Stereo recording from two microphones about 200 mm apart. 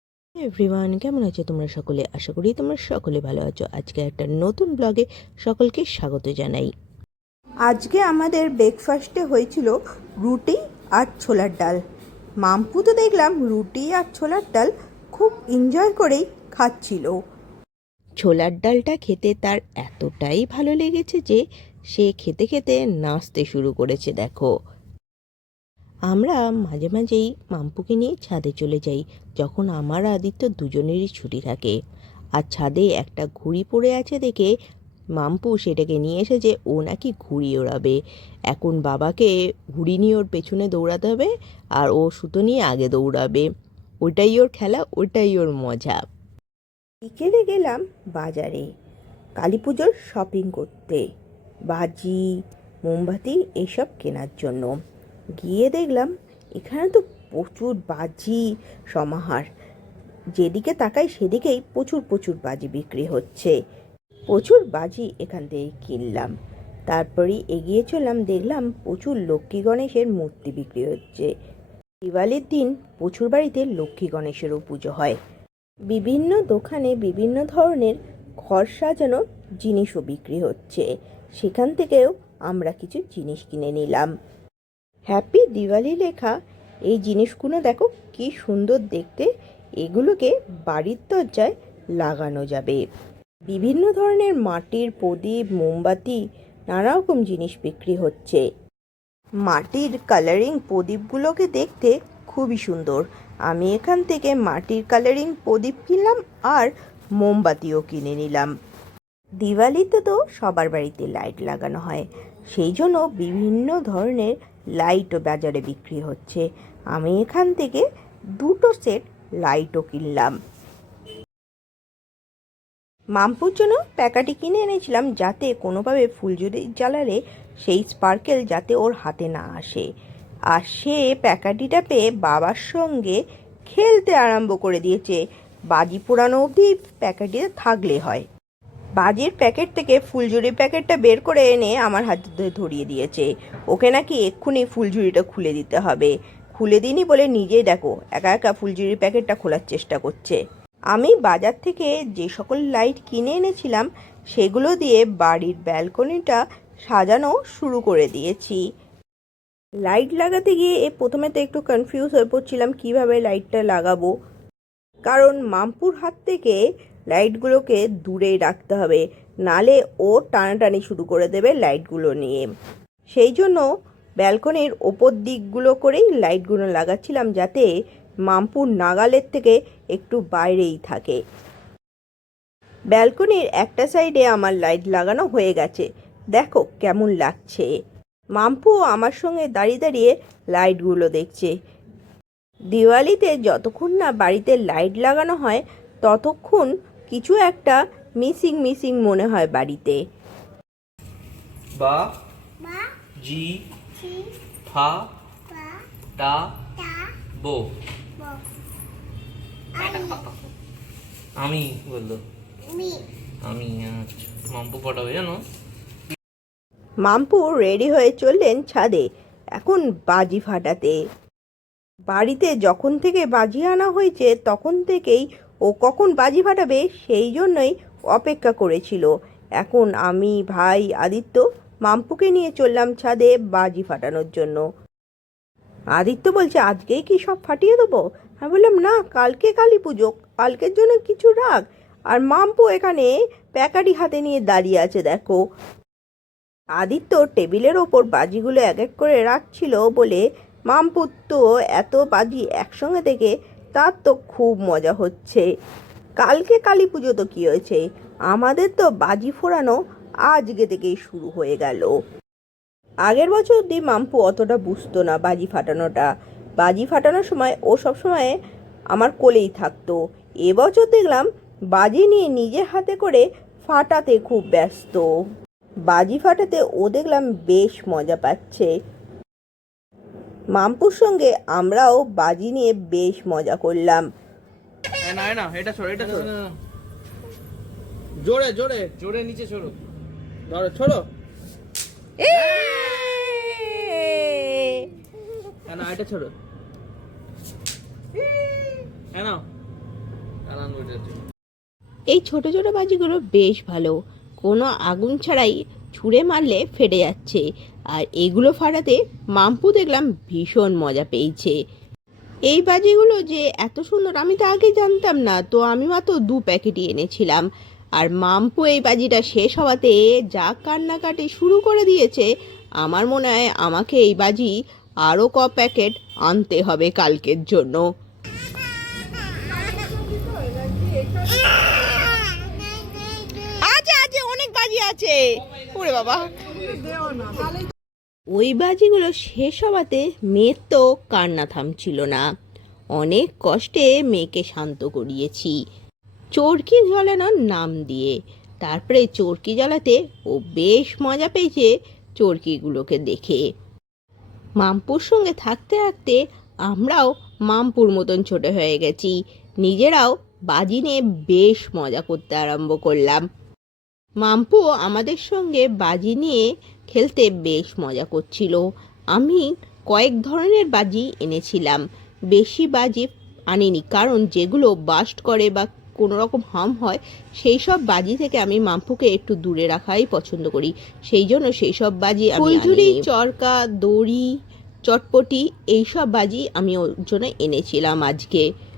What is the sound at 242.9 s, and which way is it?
Speech, 35° left (ahead or behind).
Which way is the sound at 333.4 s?
10° right (ahead or behind).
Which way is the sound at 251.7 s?
35° left (ahead or behind).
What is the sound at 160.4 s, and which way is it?
A woman's voice, 35° left (ahead or behind).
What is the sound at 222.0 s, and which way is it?
A woman's voice, 35° left (ahead or behind).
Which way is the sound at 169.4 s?
10° left (ahead or behind).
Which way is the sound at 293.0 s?
10° right (ahead or behind).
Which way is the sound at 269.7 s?
15° left (ahead or behind).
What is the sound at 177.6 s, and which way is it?
A woman's voice, 35° left (ahead or behind).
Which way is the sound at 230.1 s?
35° left (ahead or behind).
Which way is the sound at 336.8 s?
10° left (ahead or behind).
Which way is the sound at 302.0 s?
25° left (ahead or behind).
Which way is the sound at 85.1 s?
5° left (ahead or behind).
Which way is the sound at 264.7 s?
10° right (ahead or behind).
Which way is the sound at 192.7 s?
35° left (ahead or behind).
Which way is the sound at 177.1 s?
Centre (ahead or behind).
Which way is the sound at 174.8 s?
15° left (ahead or behind).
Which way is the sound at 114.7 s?
10° left (ahead or behind).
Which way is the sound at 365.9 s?
25° left (ahead or behind).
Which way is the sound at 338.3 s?
30° left (ahead or behind).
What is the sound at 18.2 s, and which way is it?
Speech, 30° left (ahead or behind).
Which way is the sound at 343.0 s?
30° left (ahead or behind).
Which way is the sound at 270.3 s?
5° left (ahead or behind).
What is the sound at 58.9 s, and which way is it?
A woman's voice, 10° left (ahead or behind).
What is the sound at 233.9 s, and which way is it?
Speech, 5° left (ahead or behind).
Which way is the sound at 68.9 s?
5° left (ahead or behind).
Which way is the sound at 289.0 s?
45° right (ahead or behind).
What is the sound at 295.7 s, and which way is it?
A man's voice, 30° left (ahead or behind).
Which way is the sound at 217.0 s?
30° left (ahead or behind).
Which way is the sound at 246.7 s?
30° left (ahead or behind).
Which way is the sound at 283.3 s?
5° left (ahead or behind).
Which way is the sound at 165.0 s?
5° left (ahead or behind).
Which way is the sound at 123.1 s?
10° left (ahead or behind).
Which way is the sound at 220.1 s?
30° left (ahead or behind).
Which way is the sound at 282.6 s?
10° right (ahead or behind).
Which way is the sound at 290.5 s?
25° left (ahead or behind).